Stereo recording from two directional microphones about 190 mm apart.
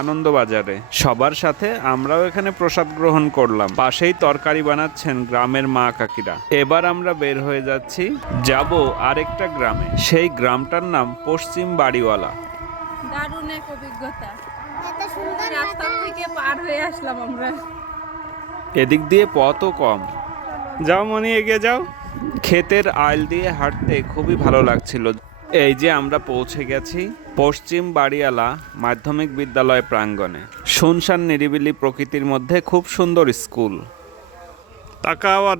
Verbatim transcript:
আনন্দবাজারে। সবার সাথে আমরাও এখানে প্রসাদ গ্রহণ করলাম। পাশেই তরকারি বানাচ্ছেন গ্রামের মা কাকিরা। এবার আমরা বের হয়ে যাচ্ছি, যাব আরেকটা গ্রামে। সেই গ্রামটার নাম পশ্চিম বাড়িওয়ালা। দারুণ এক অভিজ্ঞতা, এত সুন্দর রাস্তা থেকে পার হয়ে আসলাম আমরা। এদিক দিয়ে পথও কম। যাও মনি, এগিয়ে যাও। ক্ষেতের আইল দিয়ে হাঁটতে খুবই ভালো লাগছিল। এই যে আমরা পৌঁছে গেছি পশ্চিম বাড়িওয়ালা মাধ্যমিক বিদ্যালয় প্রাঙ্গণে। শুনশান নিরিবিলি প্রকৃতির মধ্যে খুব সুন্দর স্কুল। তাকাও আর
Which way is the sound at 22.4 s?
55° right (ahead or behind).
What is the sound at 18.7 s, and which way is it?
Speech, 50° right (ahead or behind).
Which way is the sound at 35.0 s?
5° left (ahead or behind).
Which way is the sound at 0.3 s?
55° right (ahead or behind).